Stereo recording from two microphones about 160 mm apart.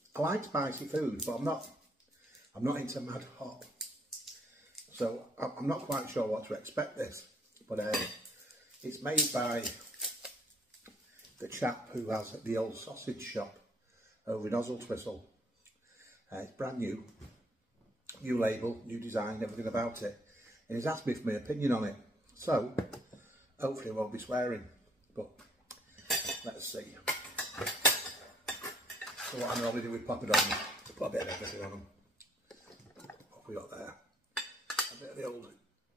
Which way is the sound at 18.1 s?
15° right (ahead or behind).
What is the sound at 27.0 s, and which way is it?
Cutlery, 10° left (ahead or behind).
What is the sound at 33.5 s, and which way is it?
Speech, 15° right (ahead or behind).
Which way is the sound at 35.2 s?
15° right (ahead or behind).